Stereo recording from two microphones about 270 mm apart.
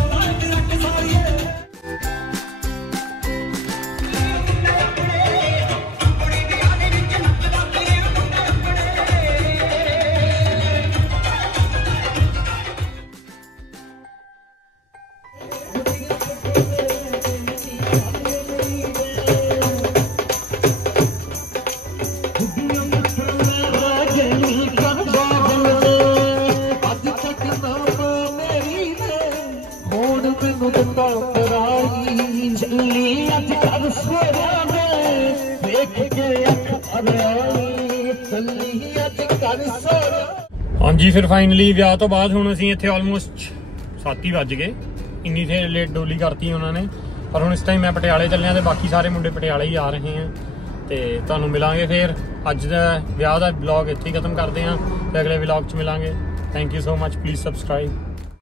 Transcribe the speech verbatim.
हाँ जी, फिर फाइनली विआह तो बाद हुण असीं इत्थे ऑलमोस्ट सत्त ही वज गए, इन्नी थे लेट डोली करती उन्होंने। पर हुण इस टाइम मैं पटियाले चलिया ते बाकी सारे मुंडे पटियाले ही आ रहे हैं ते तुहानूं मिलांगे। फिर अज दा विआह दा ब्लॉग इत्थे ही खत्म करते हैं ते अगले ब्लॉग च मिलांगे। Thank you so much, please subscribe.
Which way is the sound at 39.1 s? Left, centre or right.
Left.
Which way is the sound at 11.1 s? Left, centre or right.
Right.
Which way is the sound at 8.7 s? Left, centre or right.
Right.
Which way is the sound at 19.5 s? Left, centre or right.
Left.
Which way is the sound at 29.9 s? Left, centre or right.
Left.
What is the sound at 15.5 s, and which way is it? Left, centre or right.
Music, left.